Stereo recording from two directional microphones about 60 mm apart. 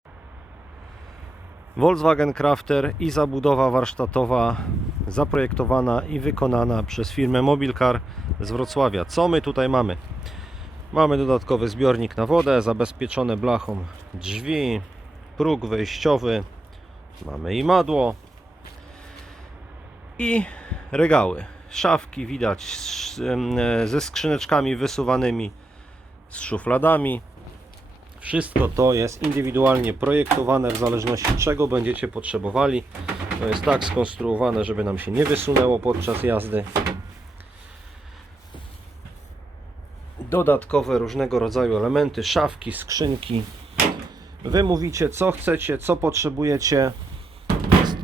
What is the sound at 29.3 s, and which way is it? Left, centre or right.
Speech, right.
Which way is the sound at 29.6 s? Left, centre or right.
Right.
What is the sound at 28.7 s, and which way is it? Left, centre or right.
Speech, right.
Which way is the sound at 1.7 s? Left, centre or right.
Centre.